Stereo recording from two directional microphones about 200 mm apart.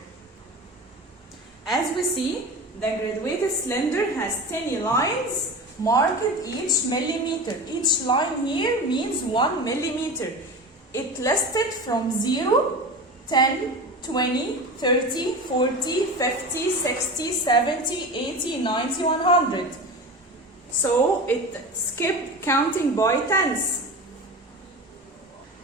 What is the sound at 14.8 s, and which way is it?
A woman's voice, 20° left (ahead or behind).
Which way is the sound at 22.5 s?
10° left (ahead or behind).